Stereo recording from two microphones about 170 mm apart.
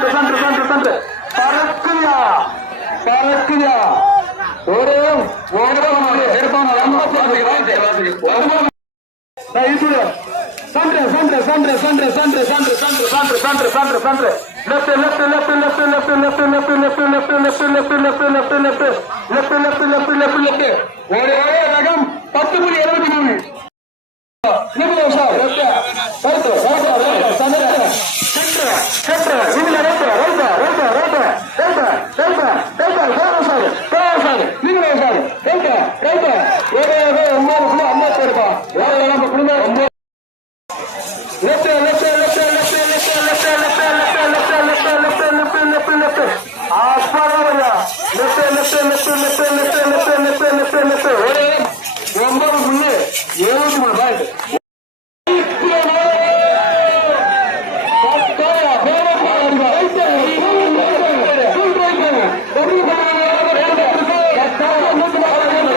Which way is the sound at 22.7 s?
65° left (ahead or behind).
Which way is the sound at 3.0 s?
70° left (ahead or behind).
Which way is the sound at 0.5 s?
15° right (ahead or behind).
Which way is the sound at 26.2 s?
30° left (ahead or behind).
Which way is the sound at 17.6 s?
10° right (ahead or behind).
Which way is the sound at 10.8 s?
45° left (ahead or behind).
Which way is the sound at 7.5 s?
65° left (ahead or behind).